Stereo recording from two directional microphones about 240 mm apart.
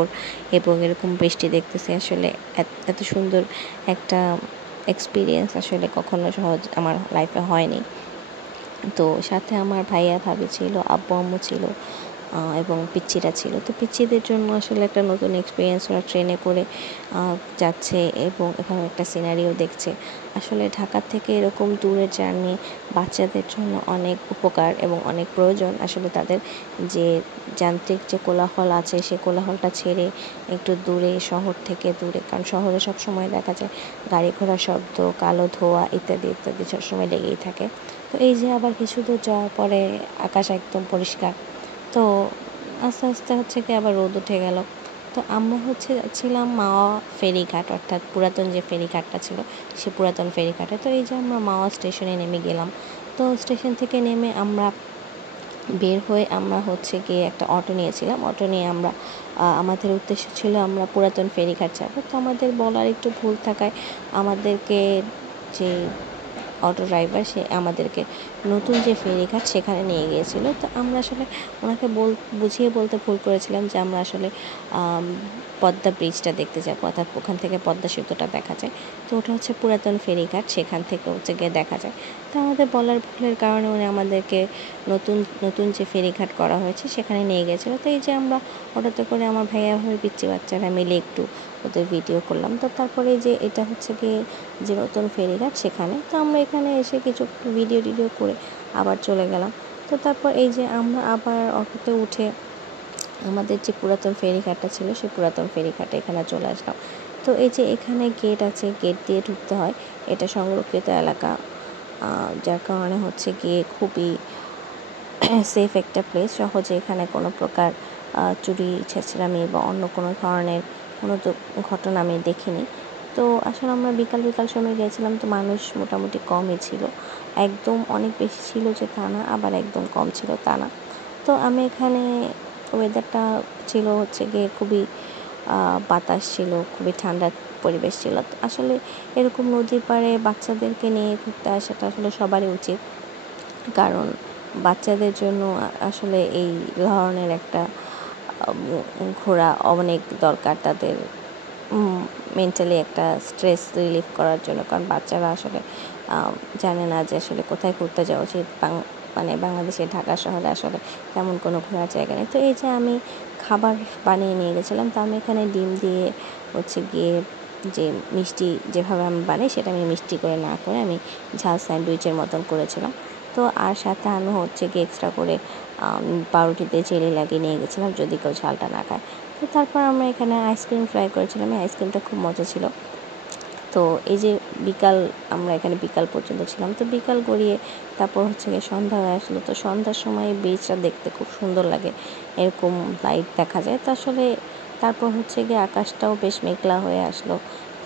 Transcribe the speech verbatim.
এবং এরকম বৃষ্টি দেখতেছি আসলে এত সুন্দর একটা এক্সপিরিয়েন্স আসলে কখনো সহজ আমার লাইফে হয়নি। তো সাথে আমার ভাইয়া ভাবি ছিল, আব্বু আম্মু ছিল এবং পিচ্চিরা ছিল। তো পিচ্চিদের জন্য আসলে একটা নতুন এক্সপিরিয়েন্স, ওরা ট্রেনে করে যাচ্ছে এবং এখানে একটা সিনারিও দেখছে। আসলে ঢাকা থেকে এরকম দূরের জার্নি বাচ্চাদের জন্য অনেক উপকার এবং অনেক প্রয়োজন। আসলে তাদের যে যান্ত্রিক যে কোলাহল আছে সে কোলাহলটা ছেড়ে একটু দূরে, শহর থেকে দূরে, কারণ শহরে সব সময় দেখা যায় গাড়ি ঘোড়ার শব্দ, কালো ধোঁয়া ইত্যাদি ইত্যাদি সবসময় লেগেই থাকে। তো এই যে আবার কিছু দূর যাওয়ার পরে আকাশ একদম পরিষ্কার, তো আস্তে আস্তে হচ্ছে কি আবার রোদ উঠে গেল। তো আমরা হচ্ছে ছিলাম মাওয়া ফেরিঘাট, অর্থাৎ পুরাতন যে ফেরিঘাটটা ছিল সে পুরাতন ফেরিঘাটে। তো এই যে আমরা মাওয়া স্টেশনে নেমে গেলাম। তো স্টেশন থেকে নেমে আমরা বের হয়ে আমরা হচ্ছে গিয়ে একটা অটো নিয়েছিলাম। অটো নিয়ে আমরা আমাদের উদ্দেশ্য ছিল আমরা পুরাতন ফেরিঘাট যাব। তো আমাদের বলার একটু ভুল থাকায় আমাদেরকে যে অটো ড্রাইভার সে আমাদেরকে নতুন যে ফেরিঘাট সেখানে নিয়ে গিয়েছিল। তো আমরা আসলে ওনাকে বল বুঝিয়ে বলতে ভুল করেছিলাম যে আমরা আসলে পদ্মা ব্রিজটা দেখতে যাবো, অর্থাৎ ওখান থেকে পদ্মা সেতুটা দেখা যায়। তো ওটা হচ্ছে পুরাতন ফেরিঘাট, সেখান থেকে হচ্ছে গিয়ে দেখা যায়। তো আমাদের বলার ভুলের কারণে উনি আমাদেরকে নতুন নতুন যে ফেরিঘাট করা হয়েছে সেখানে নিয়ে গেছিলো। তো এই যে আমরা ওটাতে করে আমার ভাইয়া ভাই পিচ্চি বাচ্চারা মিলে একটু ওদের ভিডিও করলাম। তো তারপরে যে এটা হচ্ছে গিয়ে যে নতুন ফেরিঘাট সেখানে, তো আমরা এখানে এসে কিছু ভিডিও টিডিও করে আবার চলে গেলাম। তো তারপর এই যে আমরা আবার অটোতে উঠে আমাদের যে পুরাতন ফেরিঘাটটা ছিল সেই পুরাতন ফেরিঘাটে এখানে চলে আসলাম। তো এই যে এখানে গেট আছে, গেট দিয়ে ঢুকতে হয়, এটা সংরক্ষিত এলাকা, যার কারণে হচ্ছে গিয়ে খুবই সেফ একটা প্লেস। সহজে এখানে কোনো প্রকার চুরি ছেঁচড়ামি বা অন্য কোনো ধরনের কোনো ঘটনা আমি দেখিনি। তো আসলে আমরা বিকাল বিকাল সময় গিয়েছিলাম, তো মানুষ মোটামুটি কমই ছিল, একদম অনেক বেশি ছিল যে তা না, আবার একদম কম ছিল তা না। তো আমি এখানে ওয়েদারটা ছিল হচ্ছে গিয়ে খুবই বাতাস ছিল, খুবই ঠান্ডা পরিবেশ ছিল। আসলে এরকম নদীর পাড়ে বাচ্চাদেরকে নিয়ে ঘুরতে আসাটা আসলে সবারই উচিত, কারণ বাচ্চাদের জন্য আসলে এই ধরনের একটা ঘোরা অনেক দরকার, তাদের মেন্টালি একটা স্ট্রেস রিলিফ করার জন্য। কারণ বাচ্চারা আসলে জানে না যে আসলে কোথায় ঘুরতে যাওয়া উচিত। মানে বাংলাদেশের ঢাকা শহরে আসলে তেমন কোনো ঘোরার জায়গা নেই। তো এই যে আমি খাবার বানিয়ে নিয়ে গেছিলাম, তো আমি এখানে ডিম দিয়ে হচ্ছে গিয়ে যে মিষ্টি যেভাবে আমি বানাই সেটা আমি মিষ্টি করে না করে আমি ঝাল স্যান্ডউইচের মতন করেছিলাম। তো আর সাথে আমি হচ্ছে গিয়ে এক্সট্রা করে পাউরুটিতে জেলি লাগিয়ে নিয়ে গেছিলাম যদি কেউ ঝালটা না খায়। তো তারপর আমরা এখানে আইসক্রিম ফ্রাই করেছিলাম, এই আইসক্রিমটা খুব মজা ছিল। তো এই যে বিকাল আমরা এখানে বিকাল পর্যন্ত ছিলাম। তো বিকাল গড়িয়ে তারপর হচ্ছে গিয়ে সন্ধ্যা হয়ে আসলো। তো সন্ধ্যার সময় বিচটা দেখতে খুব সুন্দর লাগে, এরকম লাইট দেখা যায়। তো আসলে তারপর হচ্ছে গিয়ে আকাশটাও বেশ মেঘলা হয়ে আসলো।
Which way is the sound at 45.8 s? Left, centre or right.
Right.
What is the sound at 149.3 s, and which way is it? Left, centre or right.
Speech, right.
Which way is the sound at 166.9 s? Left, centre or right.
Right.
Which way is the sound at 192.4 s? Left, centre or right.
Right.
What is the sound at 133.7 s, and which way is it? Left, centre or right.
Speech, right.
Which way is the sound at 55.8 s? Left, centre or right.
Right.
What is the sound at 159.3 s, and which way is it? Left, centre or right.
Speech, right.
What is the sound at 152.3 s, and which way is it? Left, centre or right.
Speech, right.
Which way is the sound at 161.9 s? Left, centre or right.
Right.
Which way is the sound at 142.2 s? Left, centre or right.
Right.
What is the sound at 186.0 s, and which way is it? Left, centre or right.
Speech, right.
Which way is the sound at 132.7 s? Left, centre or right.
Right.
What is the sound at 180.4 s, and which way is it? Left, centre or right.
Speech, right.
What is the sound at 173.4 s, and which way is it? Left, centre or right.
Speech, right.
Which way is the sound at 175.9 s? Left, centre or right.
Right.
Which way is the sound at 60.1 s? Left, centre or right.
Right.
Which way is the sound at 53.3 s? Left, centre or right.
Right.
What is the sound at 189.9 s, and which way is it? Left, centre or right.
Speech, right.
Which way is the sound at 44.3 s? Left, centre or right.
Right.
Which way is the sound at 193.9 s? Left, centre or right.
Right.